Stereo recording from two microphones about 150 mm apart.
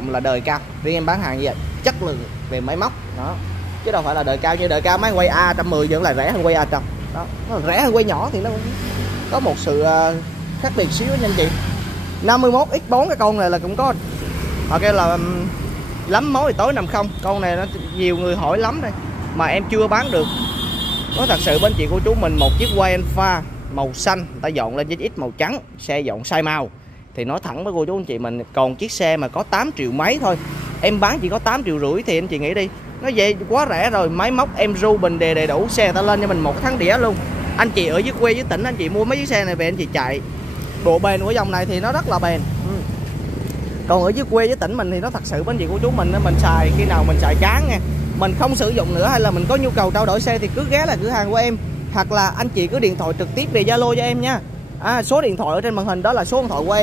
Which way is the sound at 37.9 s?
Centre (ahead or behind).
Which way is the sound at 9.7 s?
30° right (ahead or behind).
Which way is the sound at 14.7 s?
Centre (ahead or behind).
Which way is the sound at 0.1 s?
20° right (ahead or behind).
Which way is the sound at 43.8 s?
15° right (ahead or behind).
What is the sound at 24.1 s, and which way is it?
Speech, centre (ahead or behind).